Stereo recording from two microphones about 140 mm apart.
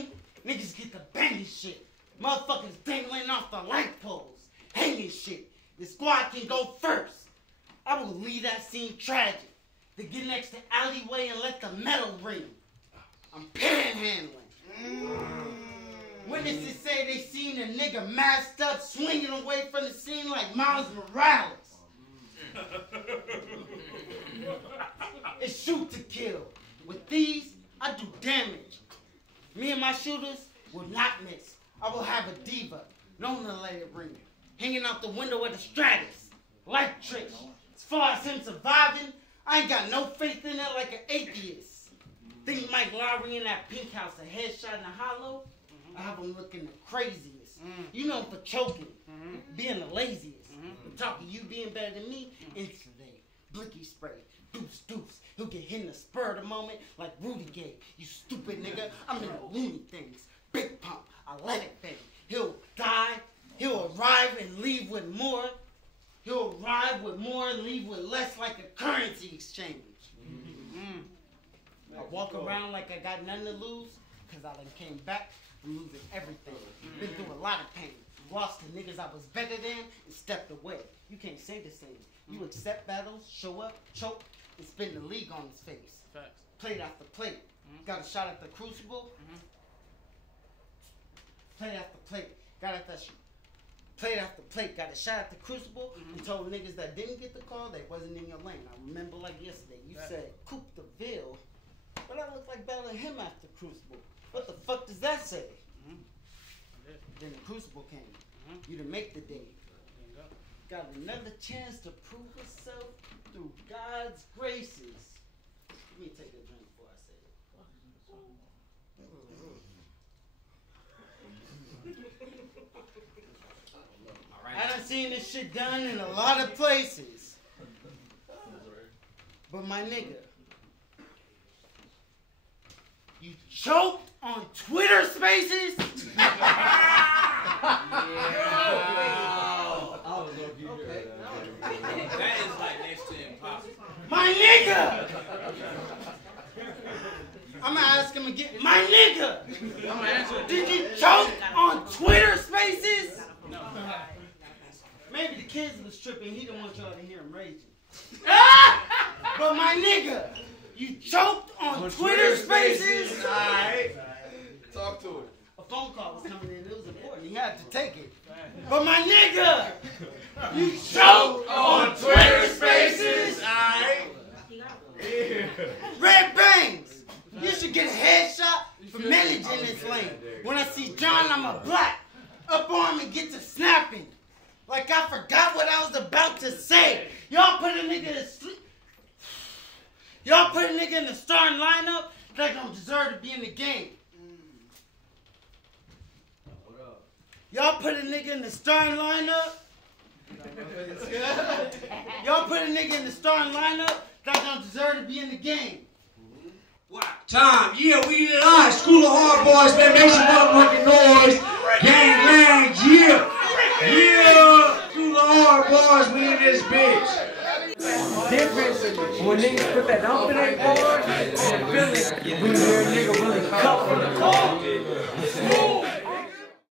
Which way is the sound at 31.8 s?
20° left (ahead or behind).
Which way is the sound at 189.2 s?
15° left (ahead or behind).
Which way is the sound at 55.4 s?
25° left (ahead or behind).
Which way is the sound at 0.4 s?
20° left (ahead or behind).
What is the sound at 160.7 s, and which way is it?
Speech, 10° left (ahead or behind).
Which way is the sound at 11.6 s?
15° left (ahead or behind).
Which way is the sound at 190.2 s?
15° left (ahead or behind).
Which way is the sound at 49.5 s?
20° left (ahead or behind).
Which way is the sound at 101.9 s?
20° left (ahead or behind).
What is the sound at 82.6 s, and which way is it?
Speech, 25° left (ahead or behind).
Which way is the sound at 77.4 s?
15° left (ahead or behind).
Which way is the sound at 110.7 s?
20° left (ahead or behind).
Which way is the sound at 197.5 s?
15° left (ahead or behind).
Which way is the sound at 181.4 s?
15° left (ahead or behind).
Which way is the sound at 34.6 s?
5° left (ahead or behind).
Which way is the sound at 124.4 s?
30° left (ahead or behind).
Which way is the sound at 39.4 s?
20° left (ahead or behind).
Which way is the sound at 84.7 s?
10° left (ahead or behind).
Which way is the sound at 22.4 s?
15° left (ahead or behind).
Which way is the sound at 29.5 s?
15° left (ahead or behind).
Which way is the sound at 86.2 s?
5° right (ahead or behind).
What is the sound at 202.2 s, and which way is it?
Speech, 15° left (ahead or behind).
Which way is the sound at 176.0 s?
20° left (ahead or behind).